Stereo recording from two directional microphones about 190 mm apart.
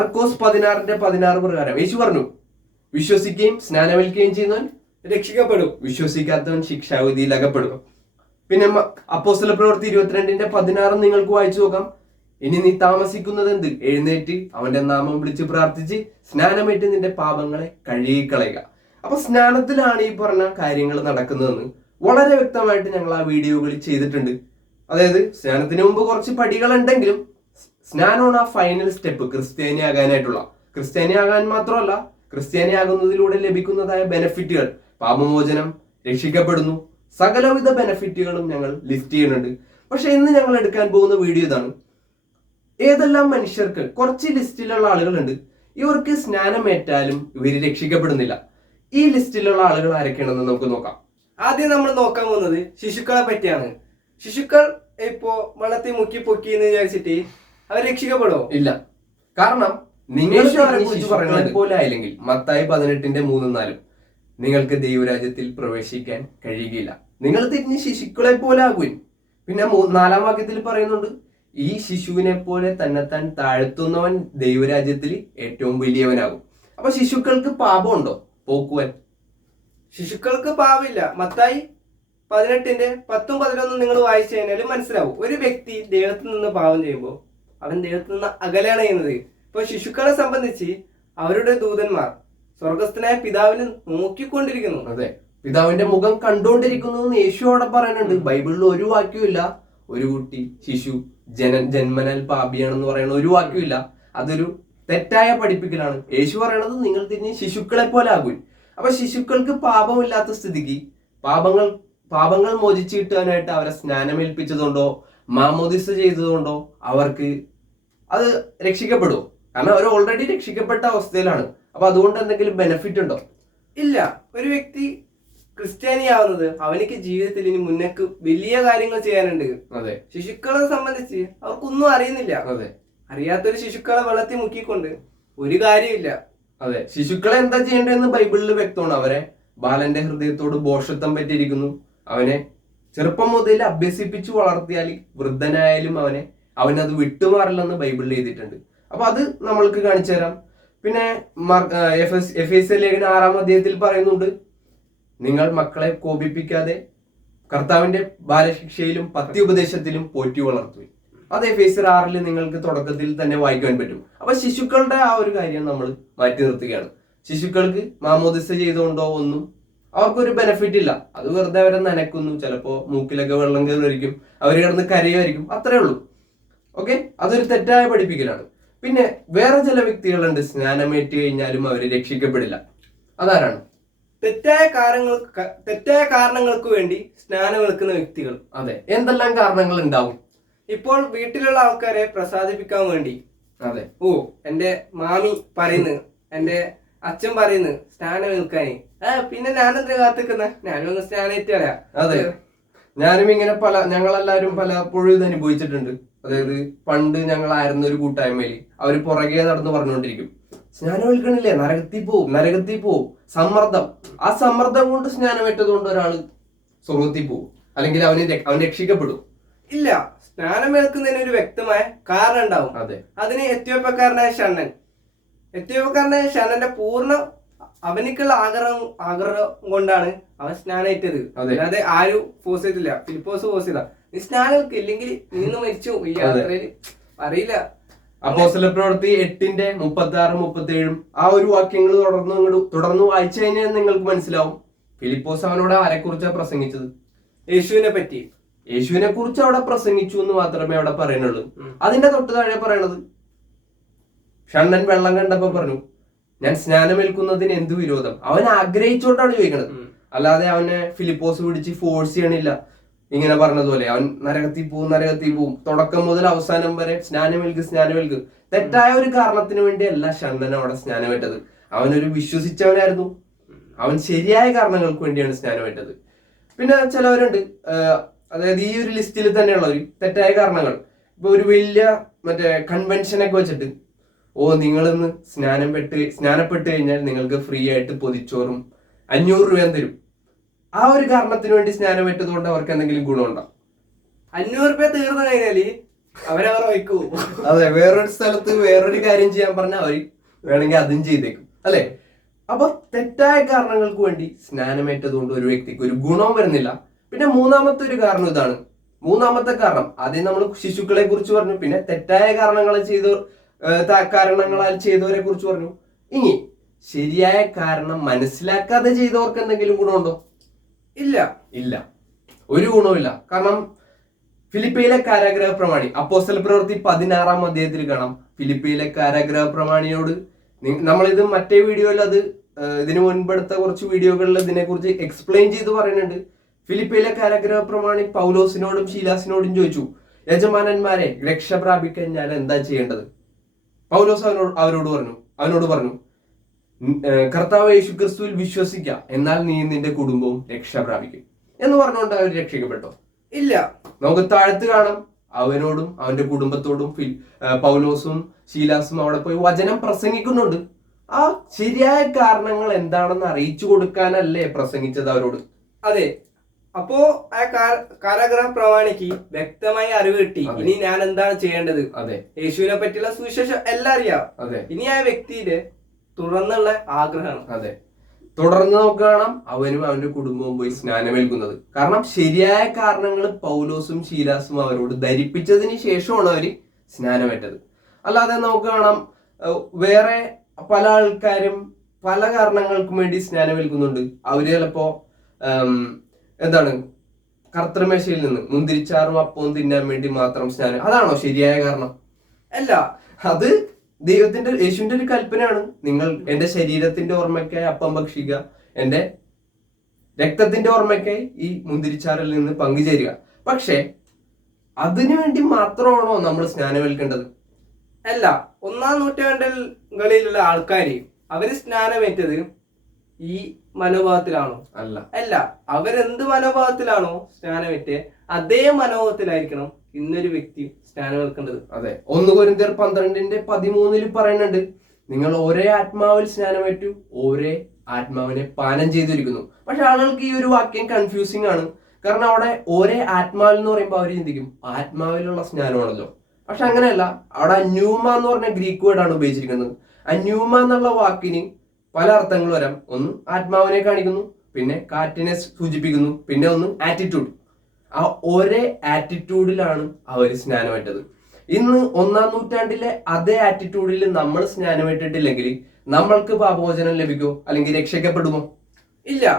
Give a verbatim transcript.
മാർക്കോസ് പതിനാറിന്റെ പതിനാറ് പ്രകാരം യേശു പറഞ്ഞു, വിശ്വസിക്കുകയും സ്നാനമേൽക്കുകയും ചെയ്യുന്നവൻ രക്ഷിക്കപ്പെടും, വിശ്വസിക്കാത്തവൻ ശിക്ഷാവിധിയിൽ അകപ്പെടും. പിന്നെ അപ്പോസ്തല പ്രവൃത്തി ഇരുപത്തിരണ്ടിന്റെ പതിനാറ് നിങ്ങൾക്ക് വായിച്ചു നോക്കാം. ഇനി നീ താമസിക്കുന്നത് എന്ത്? എഴുന്നേറ്റ് അവന്റെ നാമം വിളിച്ച് പ്രാർത്ഥിച്ച് സ്നാനമേറ്റ് നിന്റെ പാപങ്ങളെ കഴുകിക്കളയുക. അപ്പൊ സ്നാനത്തിലാണ് ഈ പറഞ്ഞ കാര്യങ്ങൾ നടക്കുന്നതെന്ന് വളരെ വ്യക്തമായിട്ട് ഞങ്ങൾ ആ വീഡിയോകളിൽ ചെയ്തിട്ടുണ്ട്. അതായത് സ്നാനത്തിന് മുമ്പ് കുറച്ച് പടികൾ ഉണ്ടെങ്കിലും സ്നാനമാണ് ആ ഫൈനൽ സ്റ്റെപ്പ് ക്രിസ്ത്യാനിയാകാനായിട്ടുള്ള. ക്രിസ്ത്യാനിയാകാൻ മാത്രമല്ല, ക്രിസ്ത്യാനിയാകുന്നതിലൂടെ ലഭിക്കുന്നതായ ബെനഫിറ്റുകൾ, പാപമോചനം, രക്ഷിക്കപ്പെടുന്നു, സകലവിധ ബെനഫിറ്റുകളും ഞങ്ങൾ ലിസ്റ്റ് ചെയ്യുന്നുണ്ട്. പക്ഷെ ഇന്ന് ഞങ്ങൾ എടുക്കാൻ പോകുന്ന വീഡിയോ ഇതാണ്. ഏതെല്ലാം മനുഷ്യർക്ക്, കുറച്ച് ലിസ്റ്റിലുള്ള ആളുകളുണ്ട്, ഇവർക്ക് സ്നാനമേറ്റാലും ഇവർ രക്ഷിക്കപ്പെടുന്നില്ല. ഈ ലിസ്റ്റിലുള്ള ആളുകൾ ആരൊക്കെയാണെന്ന് നമുക്ക് നോക്കാം. ആദ്യം നമ്മൾ നോക്കാൻ പോകുന്നത് ശിശുക്കളെ പറ്റിയാണ്. ശിശുക്കൾ ഇപ്പോ വെള്ളത്തിൽ മുക്കി പൊക്കി എന്ന് വിചാരിച്ചിട്ട് അവർ രക്ഷിക്കപ്പെടുമോ? ഇല്ല. കാരണം നിങ്ങൾ പോലെ ആയില്ലെങ്കിൽ മത്തായി പതിനെട്ടിന്റെ മൂന്നും നാലും നിങ്ങൾക്ക് ദൈവരാജ്യത്തിൽ പ്രവേശിക്കാൻ കഴിയുകയില്ല. നിങ്ങൾ തിരിഞ്ഞ് ശിശുക്കളെ പോലെ ആകുവിൻ. പിന്നെ നാലാം വാക്യത്തിൽ പറയുന്നുണ്ട്, ഈ ശിശുവിനെ പോലെ തന്നെത്താൻ താഴ്ത്തുന്നവൻ ദൈവരാജ്യത്തിൽ ഏറ്റവും വലിയവനാകും. അപ്പൊ ശിശുക്കൾക്ക് പാപമുണ്ടോ പോക്കുവാൻ? ശിശുക്കൾക്ക് പാപമില്ല. മത്തായി പതിനെട്ടിന്റെ പത്തും പതിനൊന്നും നിങ്ങൾ വായിച്ചു കഴിഞ്ഞാൽ മനസ്സിലാവും. ഒരു വ്യക്തി ദൈവത്തിൽ നിന്ന് പാപം ചെയ്യുമ്പോൾ അവൻ ദൈവത്തിൽ നിന്ന് അകലെയാണ് ചെയ്യുന്നത്. ഇപ്പൊ ശിശുക്കളെ സംബന്ധിച്ച് അവരുടെ ദൂതന്മാർ സ്വർഗസ്ഥനായ പിതാവിനെ നോക്കിക്കൊണ്ടിരിക്കുന്നു. അതെ, പിതാവിന്റെ മുഖം കണ്ടുകൊണ്ടിരിക്കുന്നു എന്ന് യേശു അവിടെ പറയുന്നുണ്ട്. ബൈബിളിൽ ഒരു വാക്യമില്ല ഒരു കുട്ടി ശിശു ജന ജന്മനാൽ പാപിയാണെന്ന് പറയുന്ന ഒരു വാക്യമില്ല. അതൊരു തെറ്റായ പഠിപ്പിക്കലാണ്. യേശു പറയണത് നിങ്ങൾ തിരിഞ്ഞ് ശിശുക്കളെ പോലെ ആകും. അപ്പൊ ശിശുക്കൾക്ക് പാപമില്ലാത്ത സ്ഥിതിക്ക് പാപങ്ങൾ പാപങ്ങൾ മോചിച്ചു കിട്ടാനായിട്ട് അവരെ സ്നാനമേൽപ്പിച്ചതുകൊണ്ടോ മാമോദിസ ചെയ്തതുകൊണ്ടോ അവർക്ക് അത് രക്ഷിക്കപ്പെടുമോ? കാരണം അവർ ഓൾറെഡി രക്ഷിക്കപ്പെട്ട അവസ്ഥയിലാണ്. അപ്പൊ അതുകൊണ്ട് എന്തെങ്കിലും ബെനിഫിറ്റ് ഉണ്ടോ? ഇല്ല. ഒരു വ്യക്തി ക്രിസ്ത്യാനിയാവുന്നത് അവനിക്ക് ജീവിതത്തിൽ ഇനി മുന്നേക്ക് വലിയ കാര്യങ്ങൾ ചെയ്യാനുണ്ട്. അതെ. ശിശുക്കളെ സംബന്ധിച്ച് അവർക്കൊന്നും അറിയുന്നില്ല. അതെ. അറിയാത്തൊരു ശിശുക്കളെ വെള്ളത്തിൽ മുക്കിക്കൊണ്ട് ഒരു കാര്യമില്ല. അതെ. ശിശുക്കളെ എന്താ ചെയ്യേണ്ടതെന്ന് ബൈബിളിൽ വ്യക്തമാണ്. അവരെ ബാലന്റെ ഹൃദയത്തോട് ഭോഷത്വം പറ്റിയിരിക്കുന്നു. അവനെ ചെറുപ്പം മുതൽ അഭ്യസിപ്പിച്ചു വളർത്തിയാൽ വൃദ്ധനായാലും അവനെ അവനത് വിട്ടുമാറില്ലെന്ന് ബൈബിളിൽ എഴുതിയിട്ടുണ്ട്. അപ്പൊ അത് നമ്മൾക്ക് കാണിച്ചു തരാം. പിന്നെ എഫ് എസ് ലേഖനം ആറാം അധ്യായത്തിൽ പറയുന്നുണ്ട്, നിങ്ങൾ മക്കളെ കോപിപ്പിക്കാതെ കർത്താവിന്റെ ബാലശിക്ഷയിലും പത്യോപദേശത്തിലും പോറ്റി വളർത്തുക. അത് എഫ് എസ് ആറിൽ നിങ്ങൾക്ക് തുടക്കത്തിൽ തന്നെ വായിക്കാൻ പറ്റും. അപ്പൊ ശിശുക്കളുടെ ആ ഒരു കാര്യം നമ്മൾ മാറ്റി നിർത്തുകയാണ്. ശിശുക്കൾക്ക് മാമോദിസ ചെയ്തുകൊണ്ടോ ഒന്നും അവർക്കൊരു ബെനിഫിറ്റ് ഇല്ല. അത് വെറുതെ അവരെ നനക്കുന്നു, ചിലപ്പോ മൂക്കിലൊക്കെ വെള്ളം കയറുമായിരിക്കും, അവർ കിടന്ന് കരയുമായിരിക്കും, അത്രേ ഉള്ളൂ. ഓക്കെ, അതൊരു തെറ്റായ പഠിപ്പിക്കലാണ്. പിന്നെ വേറെ ചില വ്യക്തികളുണ്ട്, സ്നാനമേറ്റ് കഴിഞ്ഞാലും അവർ രക്ഷിക്കപ്പെടില്ല. അതാരാണ്? തെറ്റായ കാരണങ്ങൾ തെറ്റായ കാരണങ്ങൾക്ക് വേണ്ടി സ്നാനം എടുക്കുന്ന വ്യക്തികൾ. അതെ. എന്തെല്ലാം കാരണങ്ങൾ ഉണ്ടാവും? ഇപ്പോൾ വീട്ടിലുള്ള ആൾക്കാരെ പ്രസാദിപ്പിക്കാൻ വേണ്ടി. അതെ. ഓ, എന്റെ മാമി പറയുന്നു, എന്റെ അച്ഛൻ പറയുന്നു സ്നാനം നിൽക്കാന്, ആ പിന്നെ ഞാനെന്താ കാത്തിക്കുന്ന, ഞാനൊന്ന് സ്നാനേറ്റ് കളയാ. അതെ, ഞാനും ഇങ്ങനെ പല ഞങ്ങളെല്ലാരും പലപ്പോഴും ഇത് അനുഭവിച്ചിട്ടുണ്ട്. അതായത് പണ്ട് ഞങ്ങളായിരുന്ന ഒരു കൂട്ടായ്മയിൽ അവര് പുറകെ നടന്ന് പറഞ്ഞുകൊണ്ടിരിക്കും, സ്നാനം ഏൽക്കണില്ലേ, നരകത്തിൽ പോവും നരകത്തിൽ പോവും സമ്മർദ്ദം. ആ സമ്മർദ്ദം കൊണ്ട് സ്നാനമേറ്റത് കൊണ്ട് ഒരാൾ സ്വർഗത്തിൽ പോവും, അല്ലെങ്കിൽ അവന് അവൻ രക്ഷിക്കപ്പെടും? ഇല്ല. സ്നാനം ഏൽക്കുന്നതിന് ഒരു വ്യക്തമായ കാരണം ഉണ്ടാവും. അതെ. അതിന് എത്യോപ്യക്കാരനായ ഷണ്ണൻ എത്യോപ്യക്കാരനായ ഷണ്ണന്റെ പൂർണ്ണ അവനിക്കുള്ള ആഗ്രഹം ആഗ്രഹം കൊണ്ടാണ് അവൻ സ്നാനേറ്റത്. അല്ലാതെ ആരും ഫോഴ്സ് ചെയ്തില്ല. ഫിലിപ്പോസ് ഫോഴ്സ് ചെയ്ത, നീ സ്നാനം ഇല്ലെങ്കിൽ നീന്ന് മരിച്ചു ഈ യാത്രയിൽ അറിയില്ല. അപ്പോസ്തല പ്രവൃത്തി എട്ടിന്റെ മുപ്പത്തി ആറ് മുപ്പത്തി ഏഴും ആ ഒരു വാക്യങ്ങൾ തുടർന്ന് തുടർന്ന് വായിച്ചു കഴിഞ്ഞാൽ നിങ്ങൾക്ക് മനസ്സിലാവും ഫിലിപ്പോസ് അവനോട് ആരെ കുറിച്ചാണ് പ്രസംഗിച്ചത്? യേശുവിനെ പറ്റി. യേശുവിനെ കുറിച്ച് അവിടെ പ്രസംഗിച്ചു എന്ന് മാത്രമേ അവിടെ പറയുന്നുള്ളൂ. അതിന്റെ തൊട്ട് താഴെ പറയണത് ഷണ്ണൻ വെള്ളം കണ്ടപ്പോ പറഞ്ഞു ഞാൻ സ്നാനമേൽക്കുന്നതിന് എന്ത് വിരോധം. അവൻ ആഗ്രഹിച്ചോണ്ടാണ് ചോദിക്കണത്, അല്ലാതെ അവനെ ഫിലിപ്പോസ് പിടിച്ച് ഫോഴ്സ് ചെയ്യണില്ല. ഇങ്ങനെ പറഞ്ഞതുപോലെ അവൻ നരകത്തിൽ പോവും നരകത്തിൽ പോവും തുടക്കം മുതൽ അവസാനം വരെ സ്നാനമേൽക്ക് സ്നാനമേൽക്ക് തെറ്റായ ഒരു കാരണത്തിന് വേണ്ടിയല്ല ഷണ്ണൻ അവിടെ സ്നാനമേറ്റത്. അവനൊരു വിശ്വസിച്ചവനായിരുന്നു, അവൻ ശരിയായ കാരണങ്ങൾക്ക് വേണ്ടിയാണ് സ്നാനമേറ്റത്. പിന്നെ ചിലവരുണ്ട്, അതായത് ഈ ഒരു ലിസ്റ്റിൽ തന്നെയുള്ളവർ തെറ്റായ കാരണങ്ങൾ. ഇപ്പൊ ഒരു വലിയ മറ്റേ കൺവെൻഷനൊക്കെ വെച്ചിട്ട് ഓ നിങ്ങളിന്ന് സ്നാനം പെട്ട് സ്നാനപ്പെട്ട് കഴിഞ്ഞാൽ നിങ്ങൾക്ക് ഫ്രീ ആയിട്ട് പൊതിച്ചോറും അഞ്ഞൂറ് രൂപ തരും. ആ ഒരു കാരണത്തിന് വേണ്ടി സ്നാനം പറ്റത് കൊണ്ട് അവർക്ക് എന്തെങ്കിലും ഗുണമുണ്ടോ? അഞ്ഞൂറ് രൂപ തീർന്നു കഴിഞ്ഞാല് അവരവർ വയ്ക്കൂ. അതെ, വേറൊരു സ്ഥലത്ത് വേറൊരു കാര്യം ചെയ്യാൻ പറഞ്ഞാൽ അവര് വേണമെങ്കിൽ അതും ചെയ്തേക്കും അല്ലെ. അപ്പൊ തെറ്റായ കാരണങ്ങൾക്ക് വേണ്ടി സ്നാനമേറ്റത് കൊണ്ട് ഒരു വ്യക്തിക്ക് ഒരു ഗുണവും വരുന്നില്ല. പിന്നെ മൂന്നാമത്തെ ഒരു കാരണം ഇതാണ്. മൂന്നാമത്തെ കാരണം ആദ്യം നമ്മൾ ശിശുക്കളെ കുറിച്ച് പറഞ്ഞു, പിന്നെ തെറ്റായ കാരണങ്ങൾ ചെയ്ത കാരണങ്ങളാൽ ചെയ്തവരെ കുറിച്ച് പറഞ്ഞു. ഇനി ശരിയായ കാരണം മനസ്സിലാക്കാതെ ചെയ്തവർക്ക് എന്തെങ്കിലും ഗുണമുണ്ടോ? ഇല്ല ഇല്ല ഒരു ഗുണവുമില്ല. കാരണം ഫിലിപ്പിയിലെ കാരാഗ്രഹ പ്രമാണി അപ്പോസ്തല പ്രവൃത്തി പതിനാറാം അധ്യായത്തിൽ കാണാം. ഫിലിപ്പിയിലെ കാരാഗ്രഹ പ്രമാണിയോട് നമ്മളിത് മറ്റേ വീഡിയോയിൽ അത് ഇതിനു മുൻപെടുത്ത കുറച്ച് വീഡിയോകളിൽ ഇതിനെക്കുറിച്ച് എക്സ്പ്ലെയിൻ ചെയ്ത് പറയുന്നുണ്ട്. ഫിലിപ്പിയിലെ കാരാഗ്രഹ പ്രമാണി പൗലോസിനോടും ശീലാസിനോടും ചോദിച്ചു, യജമാനന്മാരെ രക്ഷ പ്രാപിക്കാൻ ഞാൻ എന്താ ചെയ്യേണ്ടത്? പൗലോസ് അവനോട് അവരോട് പറഞ്ഞു അവനോട് പറഞ്ഞു കർത്താവ് യേശു ക്രിസ്തുവിൽ വിശ്വസിക്കുക, എന്നാൽ നീ നിന്റെ കുടുംബവും രക്ഷ പ്രാപിക്കും എന്ന് പറഞ്ഞുകൊണ്ട് അവർ രക്ഷിക്കപ്പെട്ടോ? ഇല്ല. നമുക്ക് താഴത്ത് കാണാം, അവനോടും അവന്റെ കുടുംബത്തോടും പൗലോസും ശീലാസും അവിടെ പോയി വചനം പ്രസംഗിക്കുന്നുണ്ട്. ആ ശരിയായ കാരണങ്ങൾ എന്താണെന്ന് അറിയിച്ചു കൊടുക്കാനല്ലേ പ്രസംഗിച്ചത് അവരോട്? അതെ. അപ്പോ ആ കാരാഗ്രഹ പ്രമാണിക്ക് വ്യക്തമായി അറിവ് കിട്ടി, ഇനി ഞാൻ എന്താണ് ചെയ്യേണ്ടത്. അതെ, യേശുവിനെ പറ്റിയുള്ള സുവിശേഷം എല്ലാം അറിയാം. അതെ, ഇനി ആ വ്യക്തിയുടെ തുടർന്നുള്ള ആഗ്രഹമാണ്. അതെ, തുടർന്ന് നമുക്ക് കാണാം അവനും അവന്റെ കുടുംബവും പോയി സ്നാനമേൽക്കുന്നത്. കാരണം ശരിയായ കാരണങ്ങൾ പൗലോസും ശീലാസും അവരോട് ധരിപ്പിച്ചതിന് ശേഷമാണ് അവര് സ്നാനമേറ്റത്. അല്ലാതെ നമുക്ക് കാണാം വേറെ പല ആൾക്കാരും പല കാരണങ്ങൾക്കും വേണ്ടി സ്നാനമേൽക്കുന്നുണ്ട്. അവര് ചിലപ്പോ എന്താണ് കർത്തൃമേശയിൽ നിന്ന് മുന്തിരിച്ചാറും അപ്പവും തിന്നാൻ വേണ്ടി മാത്രം സ്നാനം. അതാണോ ശരിയായ കാരണം? അല്ല, അത് ദൈവത്തിന്റെ യേശുവിന്റെ ഒരു കൽപ്പനയാണ്. നിങ്ങൾ എന്റെ ശരീരത്തിന്റെ ഓർമ്മയ്ക്കായി അപ്പം ഭക്ഷിക്കുക, എന്റെ രക്തത്തിന്റെ ഓർമ്മയ്ക്കായി ഈ മുന്തിരിച്ചാറിൽ നിന്ന് പങ്കുചേരുക. പക്ഷെ അതിനു വേണ്ടി മാത്രമാണോ നമ്മൾ സ്നാനമേൽക്കേണ്ടത്? അല്ല. ഒന്നാം നൂറ്റാണ്ടുകളിലുള്ള ആൾക്കാര് അവര് സ്നാനമേറ്റത് ഈ മനോഭാവത്തിലാണോ? അല്ല അല്ല അവരെന്ത് മനോഭാവത്തിലാണോ സ്നാനമേറ്റ് അതേ മനോഭാവത്തിലായിരിക്കണം ഇന്നൊരു വ്യക്തി സ്നാനമേൽക്കേണ്ടത്. അതെ, ഒന്ന് കൊരിന്ത്യർ പന്ത്രണ്ടിന്റെ പതിമൂന്നില് പറയുന്നുണ്ട്, നിങ്ങൾ ഒരേ ആത്മാവിൽ സ്നാനമേറ്റു, ഒരേ ആത്മാവിനെ പാനം ചെയ്തിരിക്കുന്നു. പക്ഷെ ആളുകൾക്ക് ഈ ഒരു വാക്യം കൺഫ്യൂസിങ് ആണ്. കാരണം അവിടെ ഒരേ ആത്മാവിൽ എന്ന് പറയുമ്പോൾ അവർ ചിന്തിക്കും ആത്മാവിലുള്ള സ്നാനമാണല്ലോ. പക്ഷെ അങ്ങനെയല്ല. അവിടെ അന്യൂമ എന്ന് പറഞ്ഞ ഗ്രീക്ക് വേർഡാണ് ഉപയോഗിച്ചിരിക്കുന്നത്. അന്യൂമ എന്നുള്ള വാക്കിന് പല അർത്ഥങ്ങൾ വരാം. ഒന്ന് ആത്മാവിനെ കാണിക്കുന്നു, പിന്നെ കാറ്റിനെ സൂചിപ്പിക്കുന്നു, പിന്നെ ഒന്ന് ആറ്റിറ്റ്യൂഡ്. ആ ഒരേ ആറ്റിറ്റ്യൂഡിലാണ് അവർ സ്നാനമേറ്റത്. ഇന്ന് ഒന്നാം നൂറ്റാണ്ടിലെ അതേ ആറ്റിറ്റ്യൂഡിൽ നമ്മൾ സ്നാനമേറ്റിട്ടില്ലെങ്കിൽ നമ്മൾക്ക് പാപമോചനം ലഭിക്കുമോ അല്ലെങ്കിൽ രക്ഷിക്കപ്പെടുമോ? ഇല്ല.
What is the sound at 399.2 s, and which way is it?
Speech, 15° left (ahead or behind).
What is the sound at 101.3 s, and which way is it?
A man's voice, 15° left (ahead or behind).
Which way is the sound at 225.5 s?
10° right (ahead or behind).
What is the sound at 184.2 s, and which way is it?
Speech, 10° right (ahead or behind).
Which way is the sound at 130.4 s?
10° right (ahead or behind).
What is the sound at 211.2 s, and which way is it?
Speech, 15° left (ahead or behind).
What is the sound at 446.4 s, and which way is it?
Speech, 15° left (ahead or behind).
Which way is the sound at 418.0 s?
10° right (ahead or behind).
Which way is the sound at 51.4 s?
10° right (ahead or behind).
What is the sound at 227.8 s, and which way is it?
Speech, 10° right (ahead or behind).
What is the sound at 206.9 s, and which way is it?
A man's voice, 10° left (ahead or behind).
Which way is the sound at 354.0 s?
15° left (ahead or behind).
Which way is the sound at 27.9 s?
15° left (ahead or behind).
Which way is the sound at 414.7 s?
10° left (ahead or behind).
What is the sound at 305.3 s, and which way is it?
Speech, 10° left (ahead or behind).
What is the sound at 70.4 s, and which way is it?
Speech, 10° left (ahead or behind).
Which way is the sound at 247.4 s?
10° right (ahead or behind).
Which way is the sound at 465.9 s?
10° left (ahead or behind).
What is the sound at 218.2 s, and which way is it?
Speech, 15° left (ahead or behind).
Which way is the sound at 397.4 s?
15° left (ahead or behind).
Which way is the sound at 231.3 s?
10° left (ahead or behind).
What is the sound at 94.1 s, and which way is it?
Speech, 10° right (ahead or behind).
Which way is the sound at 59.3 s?
10° left (ahead or behind).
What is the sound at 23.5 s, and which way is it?
Speech, 15° left (ahead or behind).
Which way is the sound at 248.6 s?
15° left (ahead or behind).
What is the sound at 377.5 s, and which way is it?
Speech, 20° left (ahead or behind).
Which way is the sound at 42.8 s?
15° left (ahead or behind).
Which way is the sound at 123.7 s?
10° right (ahead or behind).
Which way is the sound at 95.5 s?
10° left (ahead or behind).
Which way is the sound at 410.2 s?
10° left (ahead or behind).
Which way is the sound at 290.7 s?
10° left (ahead or behind).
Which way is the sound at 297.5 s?
20° left (ahead or behind).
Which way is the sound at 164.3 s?
10° left (ahead or behind).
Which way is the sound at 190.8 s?
10° right (ahead or behind).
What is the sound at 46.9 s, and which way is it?
Speech, 15° left (ahead or behind).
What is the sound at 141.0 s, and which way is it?
Speech, 10° left (ahead or behind).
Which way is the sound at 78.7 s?
10° left (ahead or behind).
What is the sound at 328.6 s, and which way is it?
Speech, 15° left (ahead or behind).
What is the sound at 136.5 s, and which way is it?
Speech, 10° left (ahead or behind).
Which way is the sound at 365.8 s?
10° right (ahead or behind).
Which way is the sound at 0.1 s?
10° left (ahead or behind).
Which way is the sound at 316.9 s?
15° left (ahead or behind).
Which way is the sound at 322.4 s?
10° left (ahead or behind).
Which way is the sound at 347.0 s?
15° left (ahead or behind).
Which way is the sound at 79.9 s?
10° right (ahead or behind).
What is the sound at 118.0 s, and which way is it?
Speech, 15° left (ahead or behind).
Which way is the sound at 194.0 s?
10° right (ahead or behind).